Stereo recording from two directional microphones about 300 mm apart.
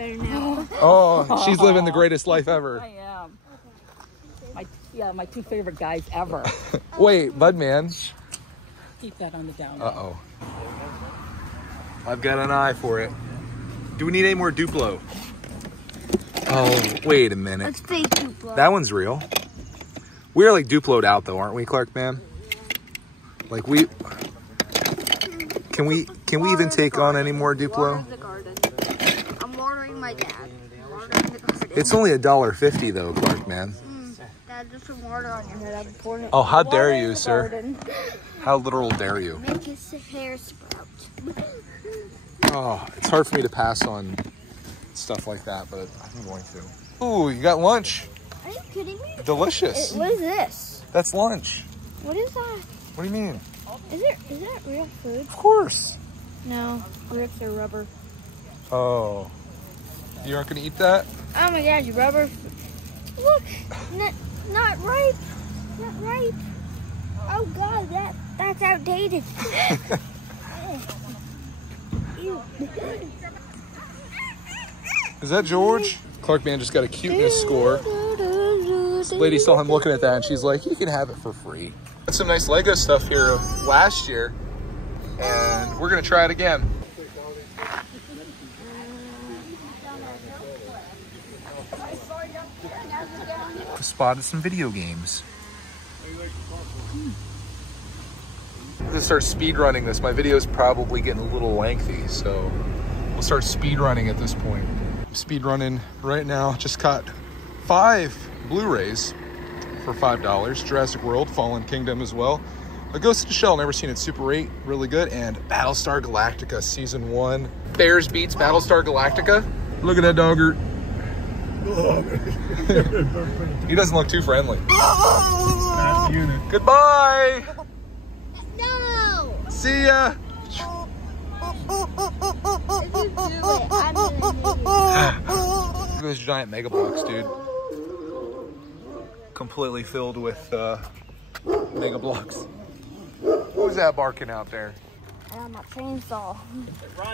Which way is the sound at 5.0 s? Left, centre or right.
Left.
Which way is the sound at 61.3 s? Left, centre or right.
Right.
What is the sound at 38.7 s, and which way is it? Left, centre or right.
Speech, centre.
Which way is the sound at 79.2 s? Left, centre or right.
Centre.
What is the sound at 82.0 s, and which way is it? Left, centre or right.
Speech, centre.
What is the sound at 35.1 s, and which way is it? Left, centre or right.
Speech, centre.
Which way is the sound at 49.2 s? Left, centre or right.
Centre.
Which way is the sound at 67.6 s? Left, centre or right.
Right.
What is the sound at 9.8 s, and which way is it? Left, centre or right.
A man's voice, centre.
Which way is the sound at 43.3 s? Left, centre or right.
Centre.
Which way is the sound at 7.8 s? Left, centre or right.
Left.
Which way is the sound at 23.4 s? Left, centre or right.
Centre.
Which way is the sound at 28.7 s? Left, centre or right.
Right.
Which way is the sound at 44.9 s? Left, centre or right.
Centre.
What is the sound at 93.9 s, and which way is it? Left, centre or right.
Speech, centre.